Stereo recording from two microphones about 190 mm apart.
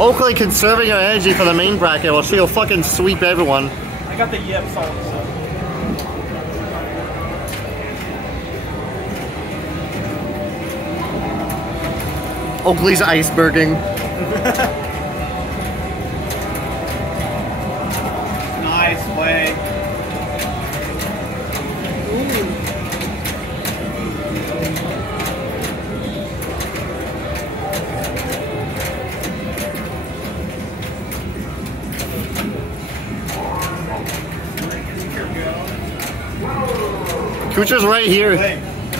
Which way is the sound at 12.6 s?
Centre (ahead or behind).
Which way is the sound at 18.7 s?
55° left (ahead or behind).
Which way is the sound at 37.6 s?
10° right (ahead or behind).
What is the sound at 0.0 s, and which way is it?
Speech, 15° right (ahead or behind).